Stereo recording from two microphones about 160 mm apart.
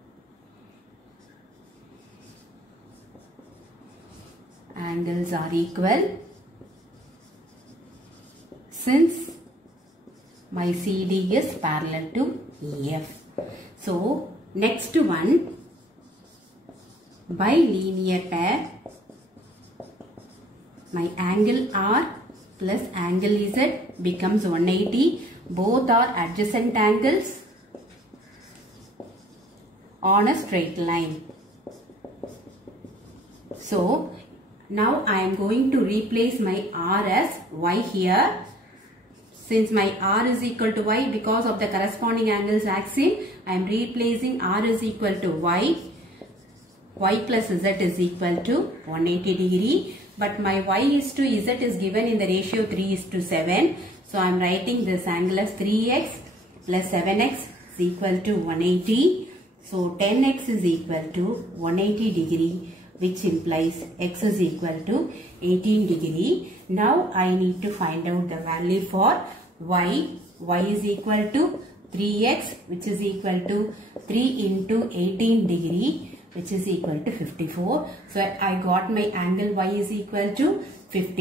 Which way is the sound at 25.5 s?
55° right (ahead or behind).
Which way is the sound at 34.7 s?
65° right (ahead or behind).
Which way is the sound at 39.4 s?
75° right (ahead or behind).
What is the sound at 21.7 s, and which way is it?
Speech, 55° right (ahead or behind).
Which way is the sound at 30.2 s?
55° right (ahead or behind).